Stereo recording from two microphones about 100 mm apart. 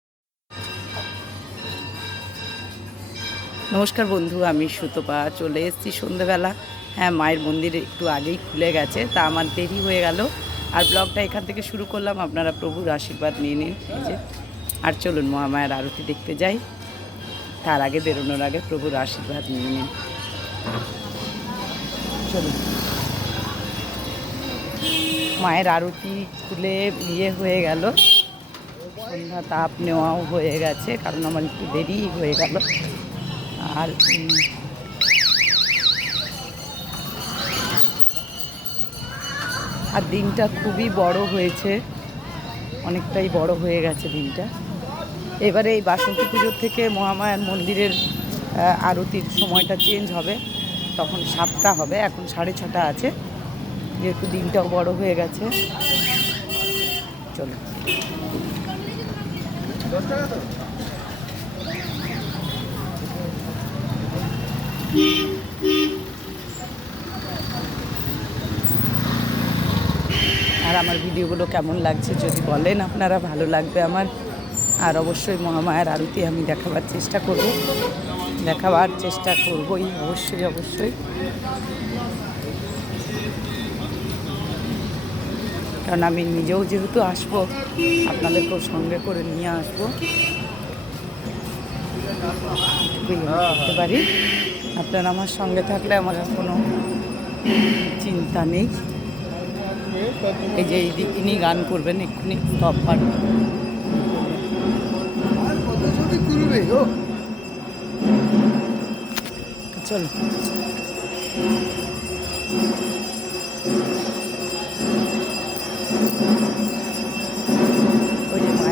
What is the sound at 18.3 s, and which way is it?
Speech, 30° left (ahead or behind).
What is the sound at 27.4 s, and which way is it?
Speech, 15° right (ahead or behind).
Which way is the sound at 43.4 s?
25° right (ahead or behind).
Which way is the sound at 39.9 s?
5° right (ahead or behind).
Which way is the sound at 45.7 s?
10° right (ahead or behind).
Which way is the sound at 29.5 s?
15° right (ahead or behind).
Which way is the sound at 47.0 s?
10° right (ahead or behind).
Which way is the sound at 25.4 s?
5° right (ahead or behind).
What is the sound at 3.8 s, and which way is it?
Speech, 5° left (ahead or behind).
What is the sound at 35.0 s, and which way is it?
Car alarm, 10° left (ahead or behind).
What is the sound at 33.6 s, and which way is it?
Speech, 10° right (ahead or behind).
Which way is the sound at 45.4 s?
25° right (ahead or behind).